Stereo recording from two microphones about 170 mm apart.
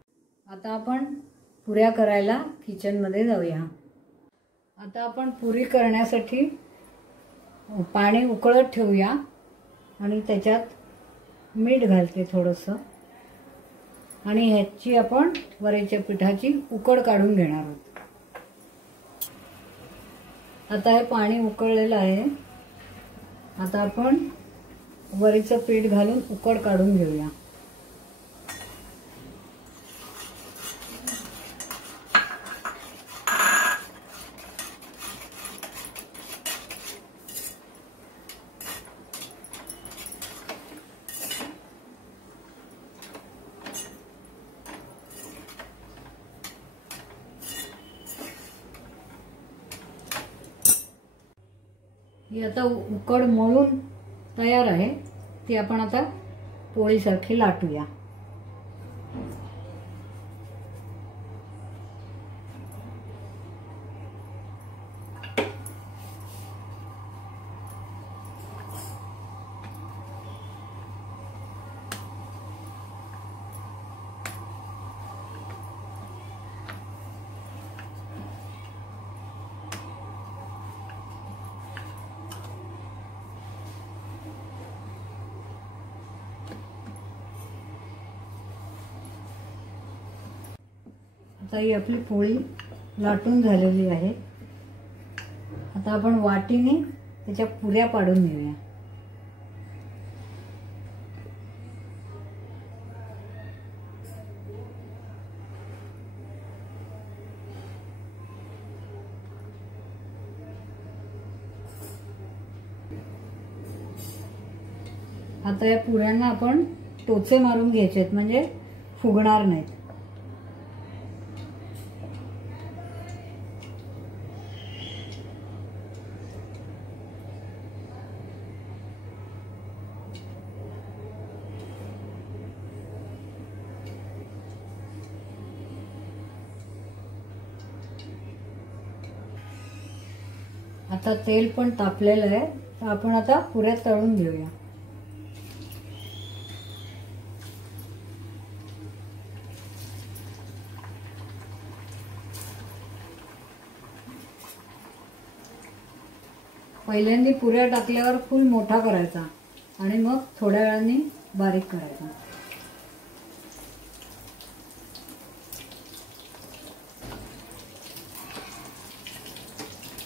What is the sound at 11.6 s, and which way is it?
Speech, 35° right (ahead or behind).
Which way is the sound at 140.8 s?
25° right (ahead or behind).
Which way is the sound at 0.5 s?
Centre (ahead or behind).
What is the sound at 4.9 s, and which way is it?
Speech, 50° right (ahead or behind).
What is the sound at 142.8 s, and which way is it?
Speech, 25° right (ahead or behind).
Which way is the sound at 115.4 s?
30° right (ahead or behind).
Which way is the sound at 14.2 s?
40° right (ahead or behind).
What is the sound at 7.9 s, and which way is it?
Speech, 40° right (ahead or behind).